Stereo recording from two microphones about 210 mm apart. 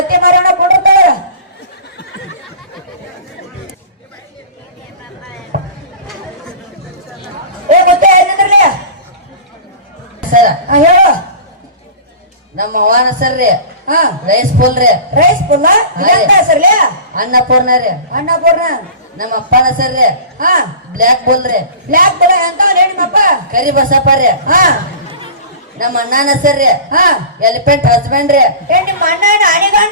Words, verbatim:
Satyanarayan photo તાર એ મોતે આને અંદર લે સર આ ಹೇಳು ನಮ್ಮ ಅವನ ಸರ್ ರೀ ಹಾ ರೈಸ್ ಪೋಲ್ ರೀ ರೈಸ್ ಪೋಲ್ ಏನಂತ ಸರ್ ಲೇ ಅನ್ನಪೂರ್ಣ ರೀ ಅನ್ನಪೂರ್ಣ ನಮ್ಮ ಅಪ್ಪನ ಸರ್ ರೀ ಹಾ ಬ್ಲಾಕ್ ಬೋಲ್ ರೀ ಬ್ಲಾಕ್ ಬೋಲ್ ಅಂತ ನಿಮ್ಮಪ್ಪ ಕರಿ ಬಸಪ್ಪ ರೀ ಹಾ ನಮ್ಮ ಅಣ್ಣನ ಸರ್ ರೀ ಹಾ ಎಲಿಫೆಂಟ್ ಹಸ್ಬೆಂಡ್ ರೀ ನಿಮ್ಮ ಅಣ್ಣನ ಆನೆಗಂಡ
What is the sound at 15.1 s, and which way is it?
A woman's voice, 40° right (ahead or behind).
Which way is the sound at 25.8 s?
40° right (ahead or behind).